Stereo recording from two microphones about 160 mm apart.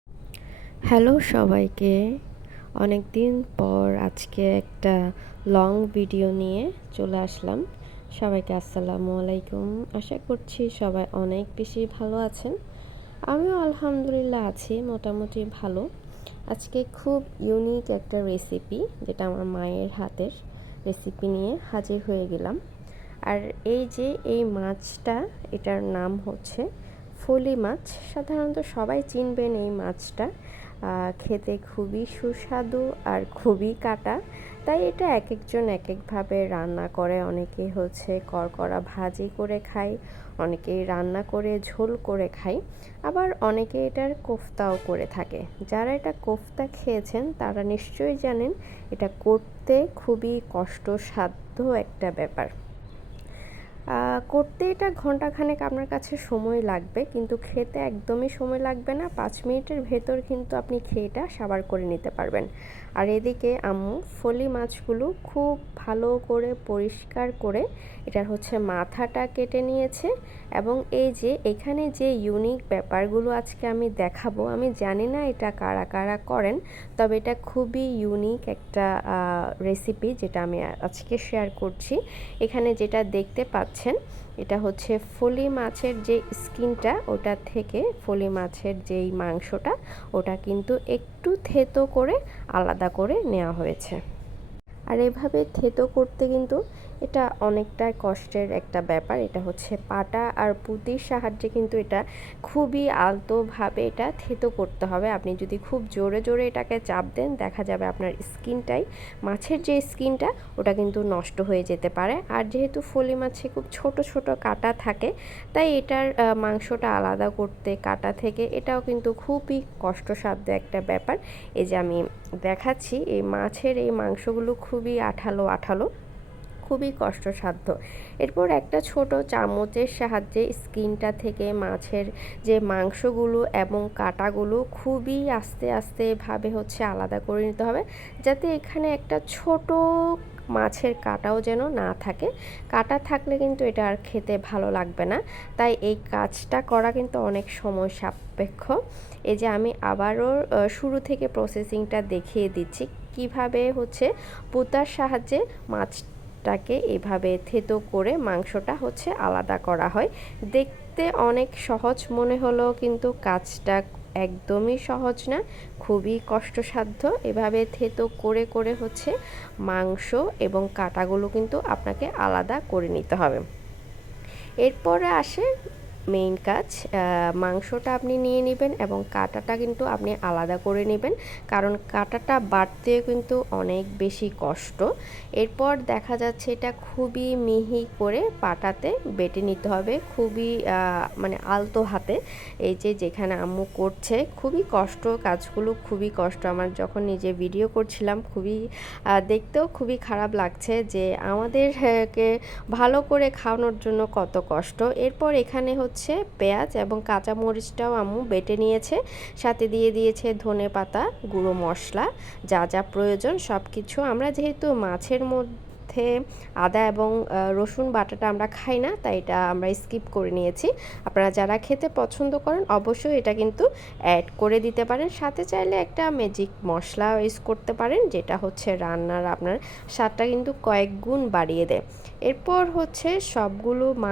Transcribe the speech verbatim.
Hello সবাইকে, অনেক দিন পর আজকে একটা লং ভিডিও নিয়ে চলে আসলাম। সবাইকে আসসালামু আলাইকুম। আশা করছি সবাই অনেক বেশি ভালো আছেন। আমিও আলহামদুলিল্লাহ আছি, মোটামুটি ভালো। আজকে খুব ইউনিক একটা রেসিপি, যেটা আমার মায়ের হাতের রেসিপি নিয়ে হাজির হয়ে গেলাম। আর এই যে এই মাছটা, এটার নাম হচ্ছে ফলি মাছ। সাধারণত সবাই চিনবেন এই মাছটা। খেতে খুবই সুস্বাদু আর খুবই কাটা, তাই এটা এক একজন এক একভাবে রান্না করে। অনেকে হচ্ছে করকরা ভাজি করে খায়, অনেকে রান্না করে ঝোল করে খায়, আবার অনেকে এটার কোফতাও করে থাকে। যারা এটা কোফতা খেয়েছেন তারা নিশ্চয়ই জানেন এটা করতে খুবই কষ্টসাধ্য একটা ব্যাপার। করতে এটা ঘন্টাখানেক আপনার কাছে সময় লাগবে, কিন্তু খেতে একদমই সময় লাগবে না। পাঁচ মিনিটের ভেতর কিন্তু আপনি খেয়ে এটা সাবার করে নিতে পারবেন। আর এদিকে আম্মু ফলি মাছগুলো খুব ভালো করে পরিষ্কার করে এটার হচ্ছে মাথাটা কেটে নিয়েছে। এবং এই যে এখানে যে ইউনিক ব্যাপারগুলো আজকে আমি দেখাবো, আমি জানি না এটা কারা কারা করেন, তবে এটা খুবই ইউনিক একটা রেসিপি যেটা আমি আজকে শেয়ার করছি। এখানে যেটা দেখতে পাচ্ছেন এটা হচ্ছে ফলি মাছের যে স্কিনটা, ওটা থেকে ফলি মাছের যেই মাংসটা, ওটা কিন্তু একটু থেতো করে আলাদা করে নেওয়া হয়েছে। আর এভাবে থেতো করতে কিন্তু এটা অনেকটাই কষ্টের একটা ব্যাপার। এটা হচ্ছে পাটা আর পুতির সাহায্যে কিন্তু এটা খুবই আলতোভাবে এটা থেতো করতে হবে। আপনি যদি খুব জোরে জোরে এটাকে চাপ দেন, দেখা যাবে আপনার স্কিনটাই, মাছের যে স্কিনটা, ওটা কিন্তু নষ্ট হয়ে যেতে পারে। আর যেহেতু ফলি মাছে খুব ছোট ছোট কাটা থাকে, তাই এটার মাংসটা আলাদা করতে কাটা থেকে এটাও কিন্তু খুবই কষ্টসাধ্য একটা ব্যাপার। এই যে আমি দেখাচ্ছি, এই মাছের এই মাংসগুলো খুবই আঠালো আঠালো, খুবই কষ্টসাধ্য। এরপর একটা ছোট চামচের সাহায্যে স্কিনটা থেকে মাছের যে মাংসগুলো এবং কাঁটাগুলো খুবই আস্তে আস্তে ভাবে হচ্ছে আলাদা করে নিতে হবে, যাতে এখানে একটা ছোট মাছের কাঁটাও যেন না থাকে। কাঁটা থাকলে কিন্তু এটা আর খেতে ভালো লাগবে না, তাই এই কাজটা করা কিন্তু অনেক সময় সাপেক্ষ। এই যে আমি আবারও শুরু থেকে প্রসেসিংটা দেখিয়ে দিচ্ছি, কিভাবে হচ্ছে পুতার সাহায্যে মাছ টাকে এভাবে থেতো করে মাংসটা হচ্ছে আলাদা করা হয়। দেখতে অনেক সহজ মনে হলো, কিন্তু কাজটা একদমই সহজ না, খুবই কষ্টসাধ্য। এভাবে থেতো করে করে হচ্ছে মাংস এবং কাঁটাগুলো কিন্তু আপনাকে আলাদা করে নিতে হবে। এরপরে আসে মেইন কাজ, মাংসটা আপনি নিয়ে নেবেন এবং কাঁটাটা কিন্তু আপনি আলাদা করে নেবেন, কারণ কাঁটাটা বাটতে কিন্তু অনেক বেশি কষ্ট। এরপর দেখা যাচ্ছে এটা খুবই মিহি করে পাটাতে বেটে নিতে হবে, খুবই মানে আলতো হাতে। এই যে যেখানে আম্মু করছে, খুবই কষ্ট, কাজগুলো খুবই কষ্ট। আমার যখন নিজে ভিডিও করছিলাম খুবই দেখতেও খুবই খারাপ লাগছে যে আমাদেরকে ভালো করে খাওয়ানোর জন্য কত কষ্ট। এরপর এখানে হচ্ছে পেঁয়াজ এবং কাঁচা মরিচটাও আম্মু বেটে নিয়েছে, সাথে দিয়ে দিয়েছে ধনে পাতা, গুঁড়ো মশলা, যা যা প্রয়োজন সব কিছু। আমরা যেহেতু মাছের মধ্যে আদা এবং রসুন বাটাটা আমরা খাই না, তাই এটা আমরা স্কিপ করে নিয়েছি। আপনারা যারা খেতে পছন্দ করেন অবশ্যই এটা কিন্তু অ্যাড করে দিতে পারেন। সাথে চাইলে একটা ম্যাজিক মশলা ইউজ করতে পারেন, যেটা হচ্ছে রান্নার আপনার স্বাদটা কিন্তু কয়েক গুণ বাড়িয়ে দেয়। এরপর হচ্ছে সবগুলো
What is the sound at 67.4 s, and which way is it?
A woman's voice, 10° left (ahead or behind).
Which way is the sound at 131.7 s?
10° right (ahead or behind).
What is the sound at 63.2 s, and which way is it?
A woman's voice, 20° right (ahead or behind).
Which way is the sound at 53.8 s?
15° right (ahead or behind).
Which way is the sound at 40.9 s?
Centre (ahead or behind).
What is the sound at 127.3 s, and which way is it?
A woman's voice, centre (ahead or behind).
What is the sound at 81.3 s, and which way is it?
A woman's voice, centre (ahead or behind).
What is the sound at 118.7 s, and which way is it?
A woman's voice, 10° left (ahead or behind).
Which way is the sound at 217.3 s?
5° left (ahead or behind).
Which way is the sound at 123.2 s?
5° left (ahead or behind).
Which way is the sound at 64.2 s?
10° right (ahead or behind).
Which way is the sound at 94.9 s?
20° right (ahead or behind).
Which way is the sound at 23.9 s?
10° right (ahead or behind).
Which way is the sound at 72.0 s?
10° right (ahead or behind).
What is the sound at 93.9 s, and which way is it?
A woman's voice, centre (ahead or behind).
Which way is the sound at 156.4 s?
5° right (ahead or behind).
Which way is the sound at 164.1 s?
Centre (ahead or behind).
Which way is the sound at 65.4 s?
5° left (ahead or behind).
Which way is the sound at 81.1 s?
15° right (ahead or behind).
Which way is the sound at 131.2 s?
10° right (ahead or behind).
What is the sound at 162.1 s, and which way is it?
A woman's voice, 10° left (ahead or behind).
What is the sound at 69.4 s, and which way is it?
A woman's voice, 10° right (ahead or behind).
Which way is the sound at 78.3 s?
10° right (ahead or behind).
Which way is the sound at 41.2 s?
15° right (ahead or behind).